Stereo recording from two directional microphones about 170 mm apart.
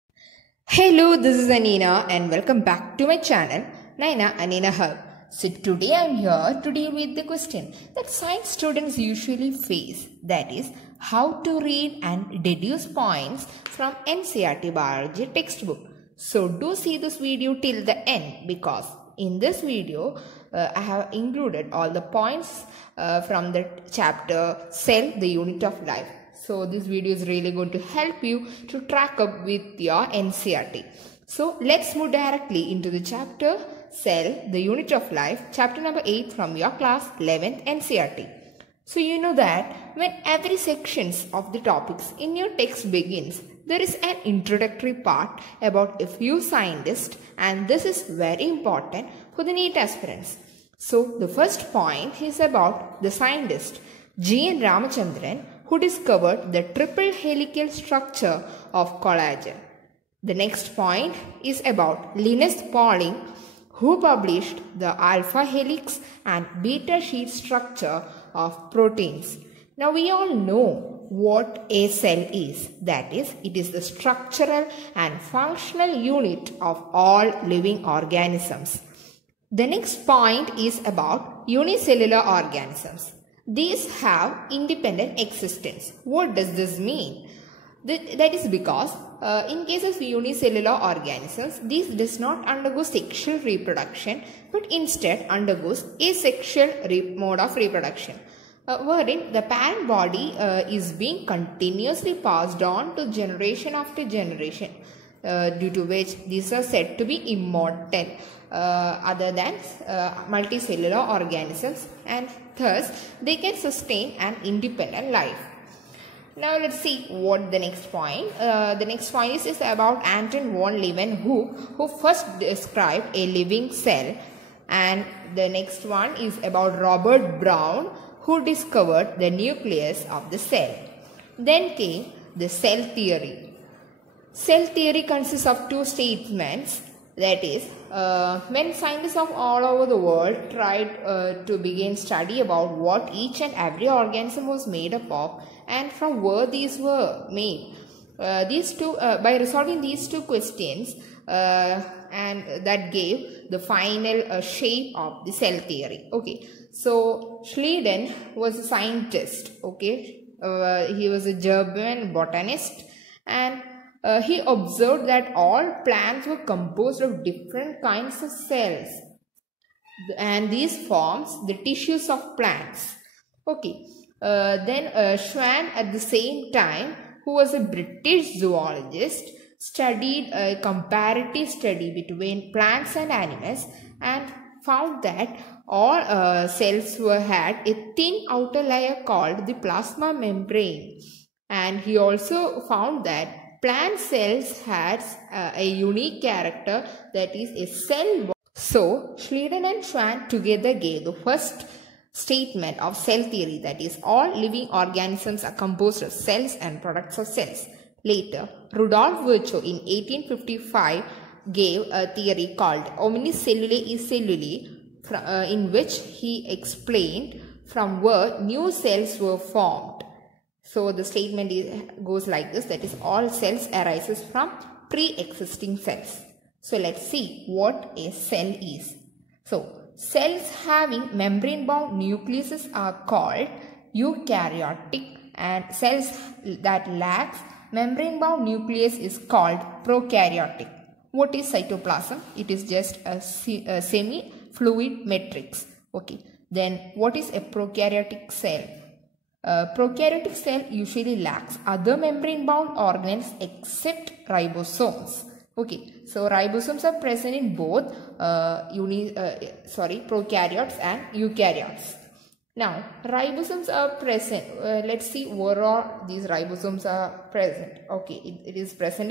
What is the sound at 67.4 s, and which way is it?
A woman's voice, 40° right (ahead or behind).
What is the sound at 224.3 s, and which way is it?
A woman's voice, 35° right (ahead or behind).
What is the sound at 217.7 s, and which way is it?
A woman's voice, 35° right (ahead or behind).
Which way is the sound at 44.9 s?
50° right (ahead or behind).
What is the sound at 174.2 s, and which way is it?
A woman's voice, 35° right (ahead or behind).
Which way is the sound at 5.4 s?
25° right (ahead or behind).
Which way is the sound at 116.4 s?
35° right (ahead or behind).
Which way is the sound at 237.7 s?
25° right (ahead or behind).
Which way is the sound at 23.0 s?
40° right (ahead or behind).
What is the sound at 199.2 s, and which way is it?
A woman's voice, 35° right (ahead or behind).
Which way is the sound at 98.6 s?
35° right (ahead or behind).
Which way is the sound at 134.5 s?
40° right (ahead or behind).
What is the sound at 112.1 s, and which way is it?
A woman's voice, 50° right (ahead or behind).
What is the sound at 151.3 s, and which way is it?
Mantra, 40° right (ahead or behind).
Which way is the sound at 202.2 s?
40° right (ahead or behind).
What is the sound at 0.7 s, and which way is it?
A woman's voice, 45° right (ahead or behind).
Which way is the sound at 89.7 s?
40° right (ahead or behind).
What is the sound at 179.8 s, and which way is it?
A woman's voice, 45° right (ahead or behind).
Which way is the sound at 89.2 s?
35° right (ahead or behind).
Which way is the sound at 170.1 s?
45° right (ahead or behind).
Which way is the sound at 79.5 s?
45° right (ahead or behind).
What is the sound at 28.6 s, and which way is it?
A woman's voice, 30° right (ahead or behind).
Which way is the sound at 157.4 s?
40° right (ahead or behind).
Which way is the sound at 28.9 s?
45° right (ahead or behind).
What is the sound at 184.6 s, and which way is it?
A woman's voice, 45° right (ahead or behind).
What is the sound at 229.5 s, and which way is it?
A woman's voice, 30° right (ahead or behind).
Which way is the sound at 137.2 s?
40° right (ahead or behind).